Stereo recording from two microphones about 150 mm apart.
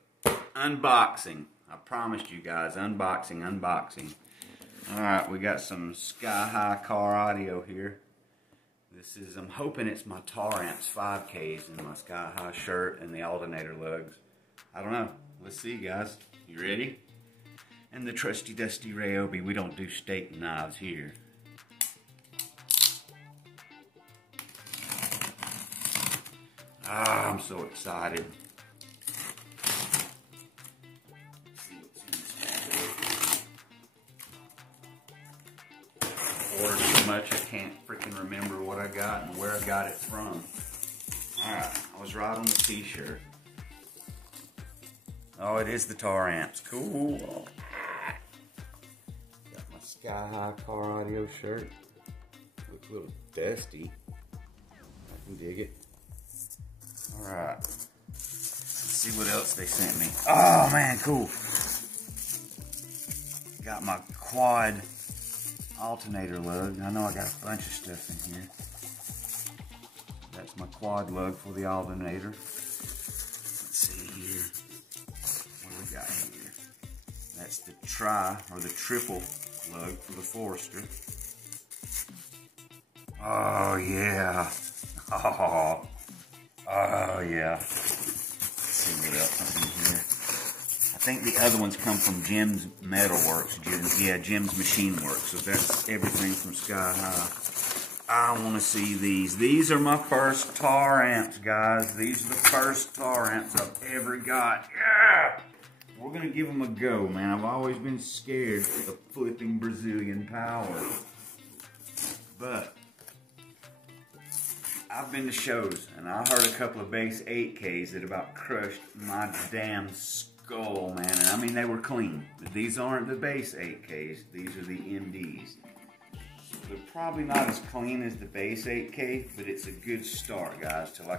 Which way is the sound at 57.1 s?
5° left (ahead or behind).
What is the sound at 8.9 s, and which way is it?
Speech, 10° left (ahead or behind).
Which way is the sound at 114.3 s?
Centre (ahead or behind).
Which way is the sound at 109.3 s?
Centre (ahead or behind).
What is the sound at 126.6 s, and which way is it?
Speech, centre (ahead or behind).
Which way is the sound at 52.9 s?
35° right (ahead or behind).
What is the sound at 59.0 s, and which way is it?
Speech, centre (ahead or behind).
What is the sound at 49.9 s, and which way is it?
Speech, 30° right (ahead or behind).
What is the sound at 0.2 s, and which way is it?
Speech, 10° left (ahead or behind).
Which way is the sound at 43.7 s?
Centre (ahead or behind).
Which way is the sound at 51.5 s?
Centre (ahead or behind).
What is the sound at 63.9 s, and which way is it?
Speech, centre (ahead or behind).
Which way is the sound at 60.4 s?
20° left (ahead or behind).